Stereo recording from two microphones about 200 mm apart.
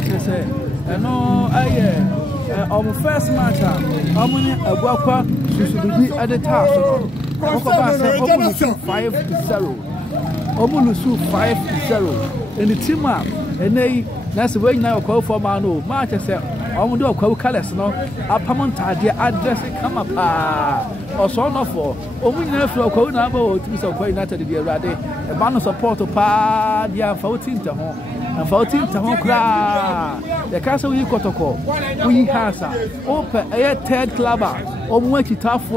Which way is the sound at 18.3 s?
5° left (ahead or behind).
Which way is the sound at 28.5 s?
5° left (ahead or behind).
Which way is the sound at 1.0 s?
5° left (ahead or behind).